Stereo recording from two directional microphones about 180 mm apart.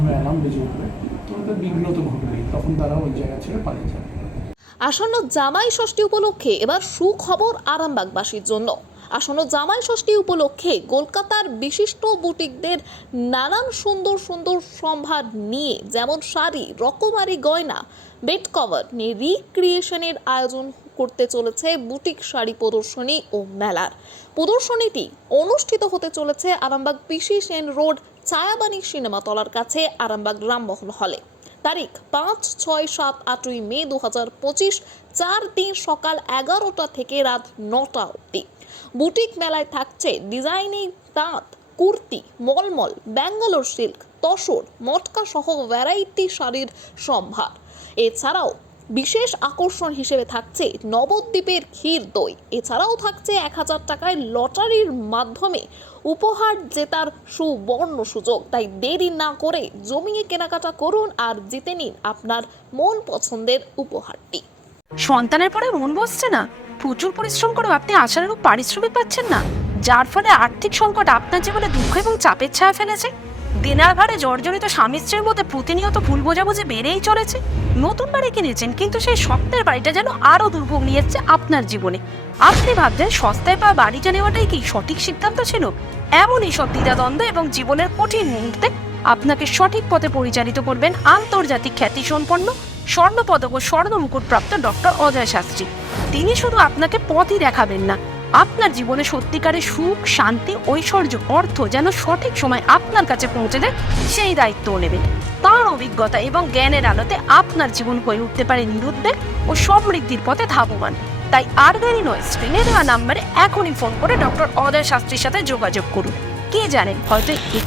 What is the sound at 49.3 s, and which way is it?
A woman's voice, 15° left (ahead or behind).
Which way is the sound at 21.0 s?
15° left (ahead or behind).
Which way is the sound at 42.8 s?
15° left (ahead or behind).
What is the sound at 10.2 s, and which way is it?
A woman's voice, 45° left (ahead or behind).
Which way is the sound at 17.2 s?
15° left (ahead or behind).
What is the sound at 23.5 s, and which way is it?
A woman's voice, 5° left (ahead or behind).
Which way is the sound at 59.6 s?
15° left (ahead or behind).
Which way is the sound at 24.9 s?
10° left (ahead or behind).